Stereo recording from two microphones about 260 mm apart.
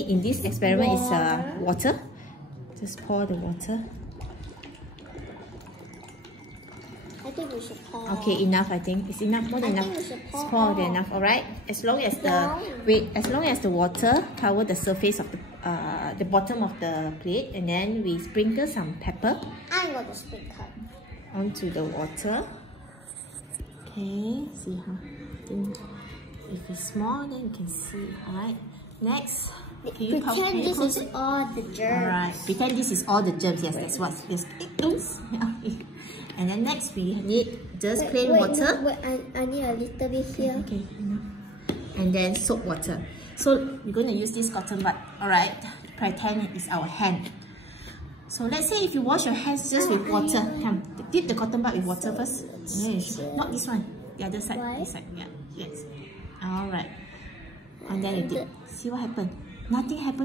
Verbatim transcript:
In this experiment is uh, water. Just pour the water. I think we should pour. Okay, enough. I think it's enough. More than I enough. Think we should pour. It's pour enough. All right. As long as the wait, as long as the water cover the surface of the uh the bottom of the plate, and then we sprinkle some pepper. I'm going to sprinkle onto the water. Okay. See how? Huh? If it's small, then you can see. All right. Next. Pretend talk, this is it? all the germs. Alright, pretend this is all the germs. Yes, that's what this is. And then next we need just wait, plain wait, water. Wait, wait, I, I need a little bit here. Okay, enough. And then soap water. So we're going to use this cotton bud. Alright, pretend it's our hand. So let's say if you wash your hands just oh, with water. Come, dip the cotton bud with water first. Yes. Not this one. The other side. Why? This side. Yeah. Yes. Alright. And then you dip. See what happened? Nothing happened.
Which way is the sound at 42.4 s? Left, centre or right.
Centre.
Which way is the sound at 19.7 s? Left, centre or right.
Centre.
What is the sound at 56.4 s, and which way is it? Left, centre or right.
A woman's voice, left.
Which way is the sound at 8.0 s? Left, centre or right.
Left.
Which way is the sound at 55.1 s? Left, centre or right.
Left.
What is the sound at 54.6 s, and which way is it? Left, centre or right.
A woman's voice, left.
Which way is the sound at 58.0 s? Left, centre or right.
Left.